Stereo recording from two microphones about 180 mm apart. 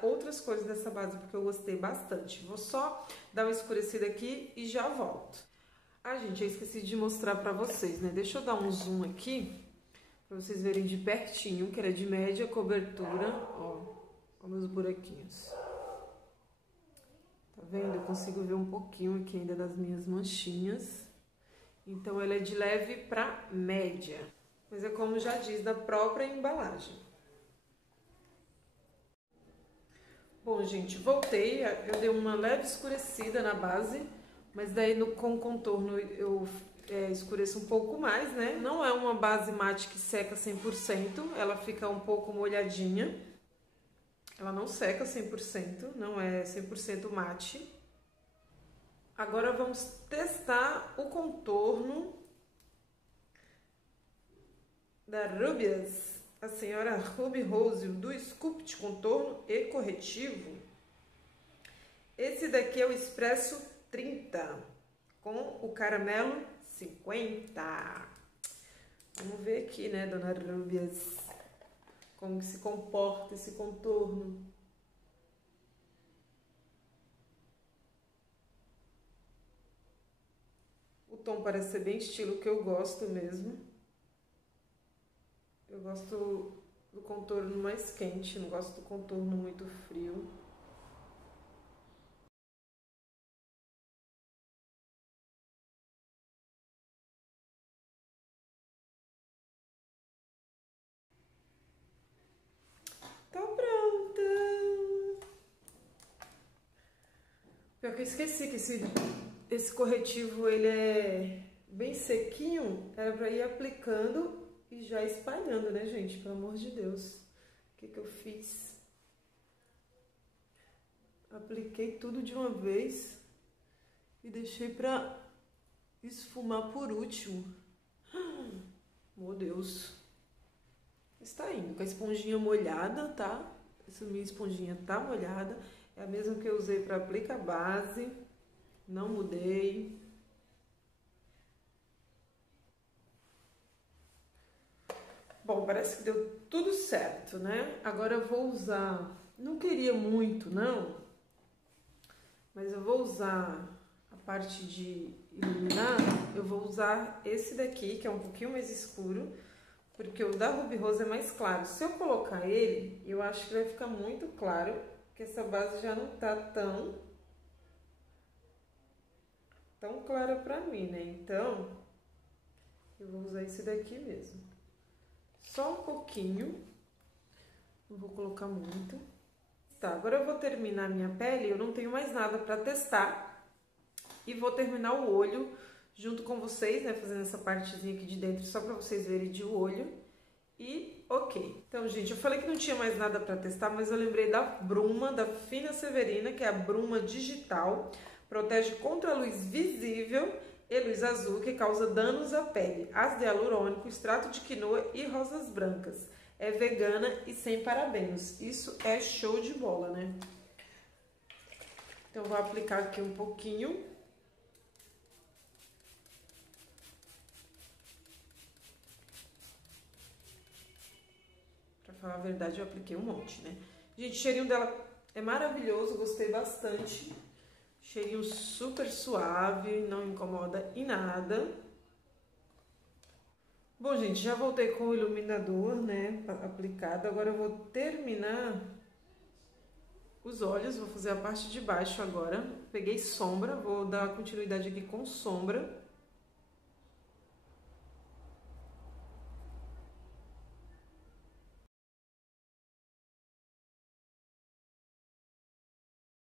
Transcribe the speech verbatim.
outras cores dessa base porque eu gostei bastante. Vou só dar uma escurecida aqui e já volto. Ah, gente, eu esqueci de mostrar pra vocês, né? Deixa eu dar um zoom aqui pra vocês verem de pertinho, que era de média cobertura, ó, olha os buraquinhos. Tá vendo? Eu consigo ver um pouquinho aqui ainda das minhas manchinhas. Então, ela é de leve pra média. Mas é como já diz na própria embalagem. Bom, gente, voltei. Eu dei uma leve escurecida na base. Mas daí no, com o contorno eu é, escureço um pouco mais, né? Não é uma base mate que seca cem por cento. Ela fica um pouco molhadinha. Ela não seca cem por cento. Não é cem por cento mate. Agora vamos testar o contorno da Rubias, a senhora Ruby Rose, do Scoop de contorno e corretivo. Esse daqui é o Expresso trinta, com o Caramelo cinquenta. Vamos ver aqui, né, dona Rubias, como que se comporta esse contorno. O tom parece ser bem estilo que eu gosto mesmo. Eu gosto do contorno mais quente, não gosto do contorno muito frio. Tá pronta! Pior que eu esqueci que esse... Esse corretivo, ele é bem sequinho, era pra ir aplicando e já espalhando, né, gente? Pelo amor de Deus. O que que eu fiz? Apliquei tudo de uma vez e deixei pra esfumar por último. Meu Deus. Está indo com a esponjinha molhada, tá? Essa minha esponjinha tá molhada. É a mesma que eu usei pra aplicar base. Não mudei. Bom, parece que deu tudo certo, né? Agora eu vou usar... Não queria muito, não. Mas eu vou usar a parte de iluminar. Eu vou usar esse daqui, que é um pouquinho mais escuro. Porque o da Ruby Rose é mais claro. Se eu colocar ele, eu acho que vai ficar muito claro. Porque essa base já não tá tão... tão clara pra mim, né? Então, eu vou usar esse daqui mesmo. Só um pouquinho. Não vou colocar muito. Tá, agora eu vou terminar minha pele. Eu não tenho mais nada pra testar. E vou terminar o olho junto com vocês, né? Fazendo essa partezinha aqui de dentro, só pra vocês verem de olho. E ok. Então, gente, eu falei que não tinha mais nada pra testar, mas eu lembrei da bruma da Fina Severina, que é a bruma digital. Protege contra a luz visível e luz azul que causa danos à pele. Ácido hialurônico, extrato de quinoa e rosas brancas. É vegana e sem parabenos. Isso é show de bola, né? Então, vou aplicar aqui um pouquinho. Pra falar a verdade, eu apliquei um monte, né? Gente, o cheirinho dela é maravilhoso, gostei bastante. Cheirinho super suave, não incomoda em nada. Bom, gente, já voltei com o iluminador, né, aplicado. Agora eu vou terminar os olhos, vou fazer a parte de baixo agora. Peguei sombra, vou dar continuidade aqui com sombra.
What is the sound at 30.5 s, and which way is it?
A woman's voice, 5° left (ahead or behind).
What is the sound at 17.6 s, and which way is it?
Speech, 15° left (ahead or behind).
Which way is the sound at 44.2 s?
Centre (ahead or behind).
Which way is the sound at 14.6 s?
15° left (ahead or behind).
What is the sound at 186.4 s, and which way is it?
Speech, 5° left (ahead or behind).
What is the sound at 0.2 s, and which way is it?
A woman's voice, centre (ahead or behind).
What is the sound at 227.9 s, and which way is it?
Speech, centre (ahead or behind).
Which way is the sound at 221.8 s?
5° left (ahead or behind).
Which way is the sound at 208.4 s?
15° right (ahead or behind).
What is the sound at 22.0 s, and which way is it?
Speech, 5° left (ahead or behind).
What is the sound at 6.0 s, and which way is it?
A woman's voice, 5° left (ahead or behind).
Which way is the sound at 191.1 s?
10° left (ahead or behind).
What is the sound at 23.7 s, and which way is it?
A woman's voice, 10° left (ahead or behind).